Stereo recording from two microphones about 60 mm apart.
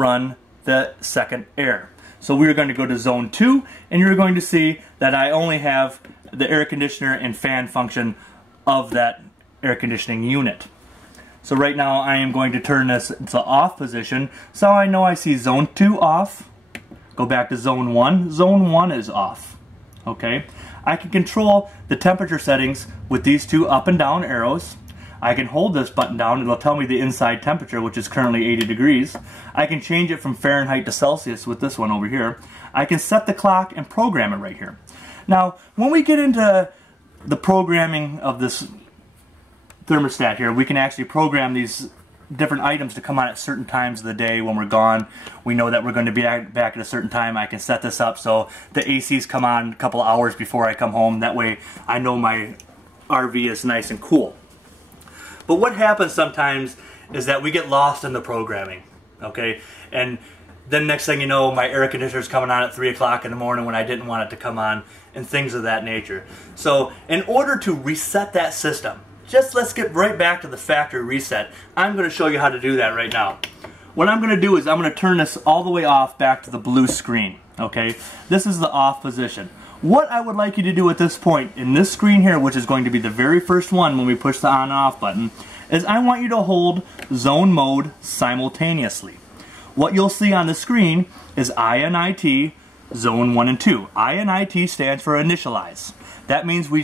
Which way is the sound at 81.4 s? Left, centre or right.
Right.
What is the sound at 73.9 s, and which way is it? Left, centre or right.
Speech, centre.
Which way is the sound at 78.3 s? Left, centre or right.
Right.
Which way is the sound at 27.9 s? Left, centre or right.
Right.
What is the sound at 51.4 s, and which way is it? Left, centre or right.
Speech, right.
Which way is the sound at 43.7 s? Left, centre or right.
Right.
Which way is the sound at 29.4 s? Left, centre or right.
Right.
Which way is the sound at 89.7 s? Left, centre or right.
Right.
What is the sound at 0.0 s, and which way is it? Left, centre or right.
Speech, right.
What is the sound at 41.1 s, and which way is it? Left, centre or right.
Speech, right.